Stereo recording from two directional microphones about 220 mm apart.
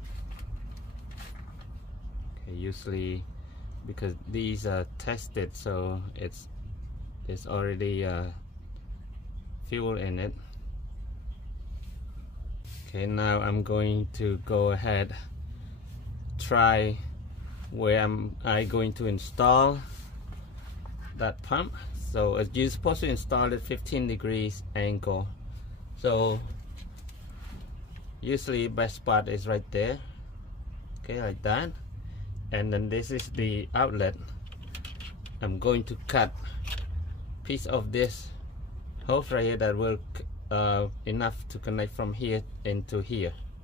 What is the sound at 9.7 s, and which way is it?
Speech, 60° left (ahead or behind).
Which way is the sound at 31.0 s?
55° left (ahead or behind).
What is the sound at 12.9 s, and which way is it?
Speech, 55° left (ahead or behind).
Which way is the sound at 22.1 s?
55° left (ahead or behind).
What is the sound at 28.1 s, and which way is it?
Speech, 55° left (ahead or behind).